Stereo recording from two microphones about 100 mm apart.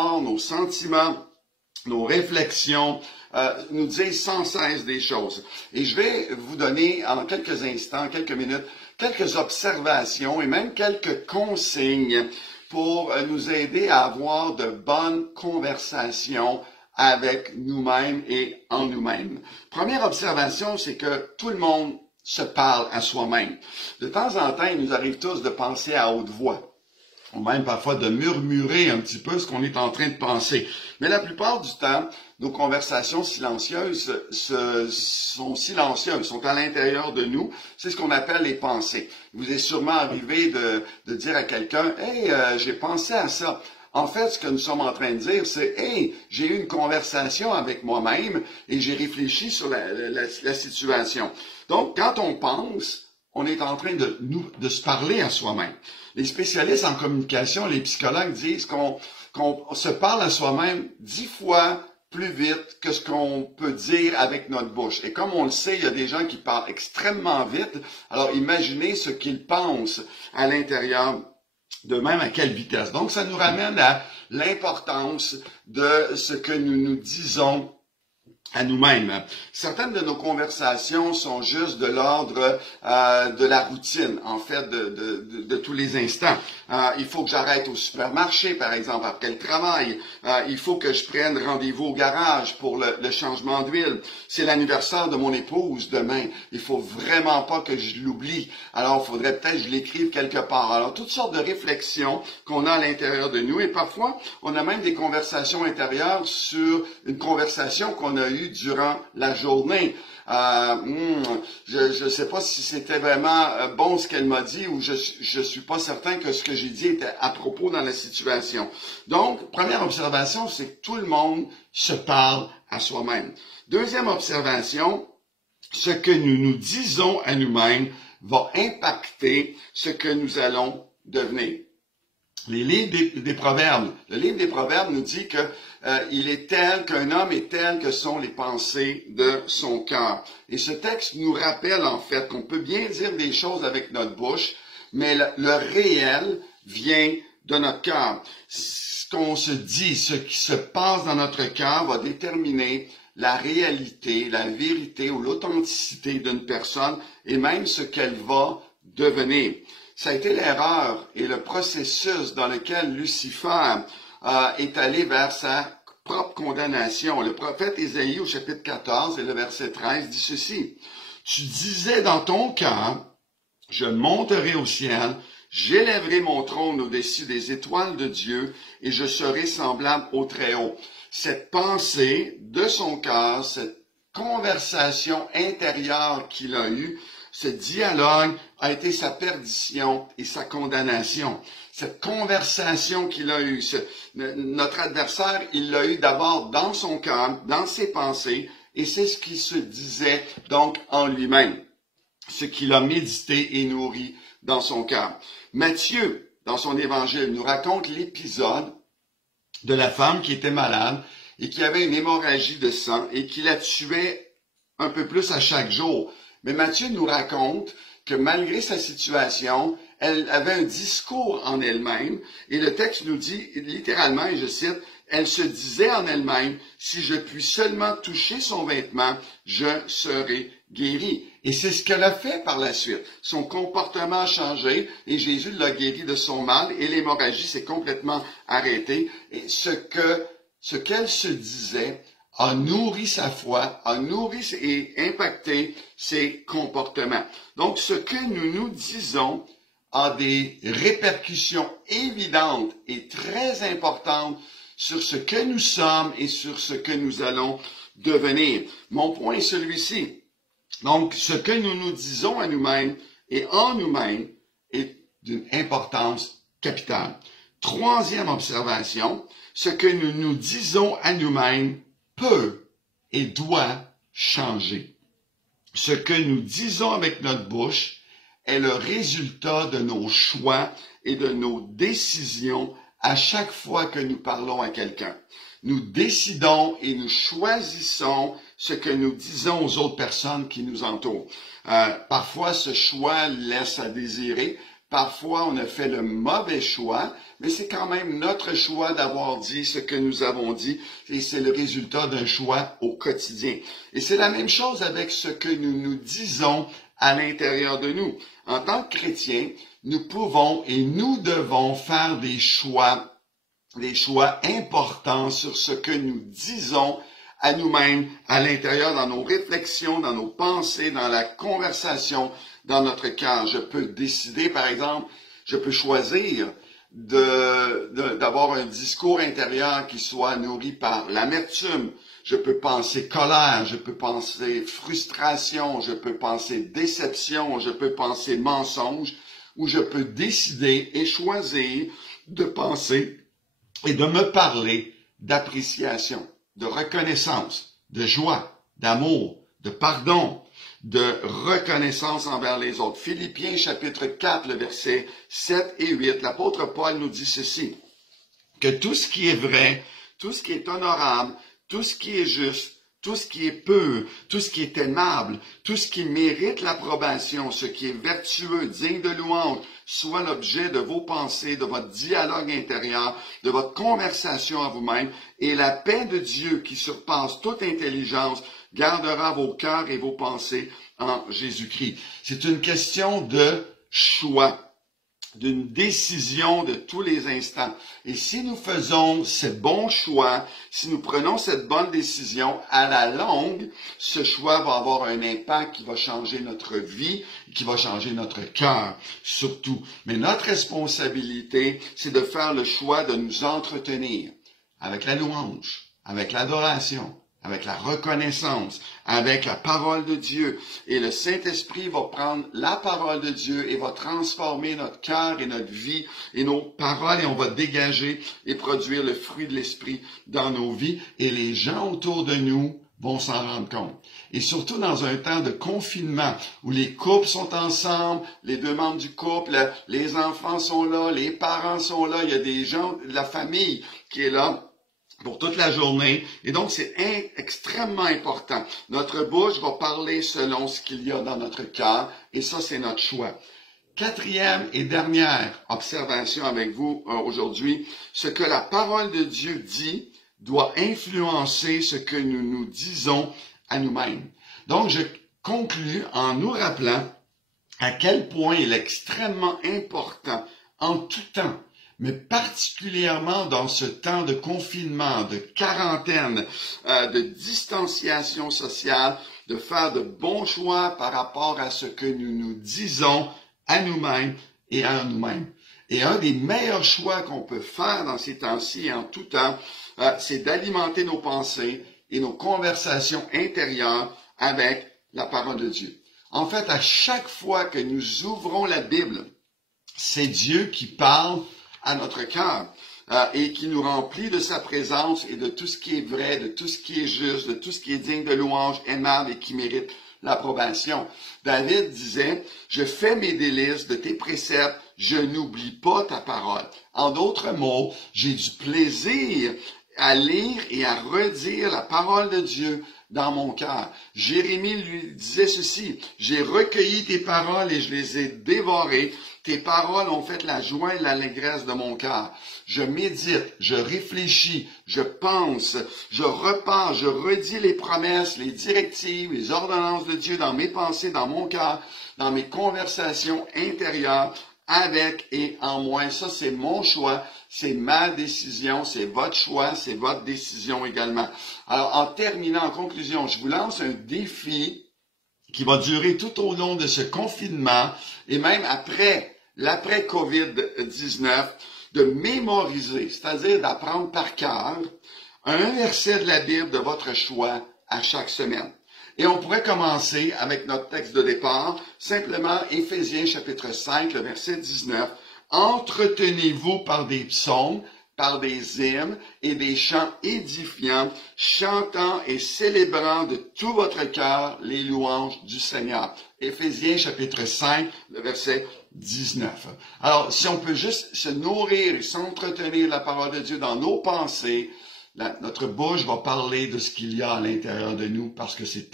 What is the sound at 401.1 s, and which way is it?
Speech, centre (ahead or behind).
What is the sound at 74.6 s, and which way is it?
Speech, 45° left (ahead or behind).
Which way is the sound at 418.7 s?
35° left (ahead or behind).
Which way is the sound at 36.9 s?
35° left (ahead or behind).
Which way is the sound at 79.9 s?
45° left (ahead or behind).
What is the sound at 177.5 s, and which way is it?
Speech, centre (ahead or behind).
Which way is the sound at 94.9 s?
45° left (ahead or behind).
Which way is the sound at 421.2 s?
45° left (ahead or behind).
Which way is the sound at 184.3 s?
45° left (ahead or behind).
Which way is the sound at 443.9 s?
45° left (ahead or behind).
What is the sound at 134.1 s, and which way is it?
Speech, 45° left (ahead or behind).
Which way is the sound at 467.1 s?
45° left (ahead or behind).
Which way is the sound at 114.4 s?
50° left (ahead or behind).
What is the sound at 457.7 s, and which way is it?
Speech, 45° left (ahead or behind).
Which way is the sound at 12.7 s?
40° left (ahead or behind).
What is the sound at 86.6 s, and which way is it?
Speech, 35° left (ahead or behind).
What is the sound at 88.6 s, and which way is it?
A man's voice, centre (ahead or behind).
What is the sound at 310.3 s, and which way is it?
Speech, 40° left (ahead or behind).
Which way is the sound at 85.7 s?
Centre (ahead or behind).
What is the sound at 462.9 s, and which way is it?
A man's voice, 45° left (ahead or behind).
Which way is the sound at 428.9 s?
45° left (ahead or behind).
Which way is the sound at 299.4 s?
Centre (ahead or behind).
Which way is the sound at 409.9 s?
30° left (ahead or behind).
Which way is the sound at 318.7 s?
35° left (ahead or behind).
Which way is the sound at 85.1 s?
35° left (ahead or behind).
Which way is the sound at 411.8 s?
45° left (ahead or behind).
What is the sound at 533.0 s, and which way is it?
Speech, centre (ahead or behind).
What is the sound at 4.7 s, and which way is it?
A man's voice, 40° left (ahead or behind).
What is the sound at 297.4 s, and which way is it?
Speech, 45° left (ahead or behind).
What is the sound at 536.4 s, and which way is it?
Speech, 45° left (ahead or behind).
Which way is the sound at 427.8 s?
40° left (ahead or behind).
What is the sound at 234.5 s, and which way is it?
Speech, 55° left (ahead or behind).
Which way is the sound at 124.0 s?
5° right (ahead or behind).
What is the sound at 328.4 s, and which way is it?
Speech, 45° left (ahead or behind).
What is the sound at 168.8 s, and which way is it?
Speech, 45° left (ahead or behind).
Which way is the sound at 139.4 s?
40° left (ahead or behind).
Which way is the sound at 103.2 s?
35° left (ahead or behind).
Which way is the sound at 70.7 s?
40° left (ahead or behind).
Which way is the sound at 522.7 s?
40° left (ahead or behind).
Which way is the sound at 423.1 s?
Centre (ahead or behind).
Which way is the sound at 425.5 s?
40° left (ahead or behind).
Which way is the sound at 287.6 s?
40° left (ahead or behind).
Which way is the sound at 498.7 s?
35° left (ahead or behind).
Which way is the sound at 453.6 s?
40° left (ahead or behind).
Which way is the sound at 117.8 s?
40° left (ahead or behind).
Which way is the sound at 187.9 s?
35° left (ahead or behind).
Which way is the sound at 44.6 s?
40° left (ahead or behind).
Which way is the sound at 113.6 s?
40° left (ahead or behind).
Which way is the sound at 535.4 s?
Centre (ahead or behind).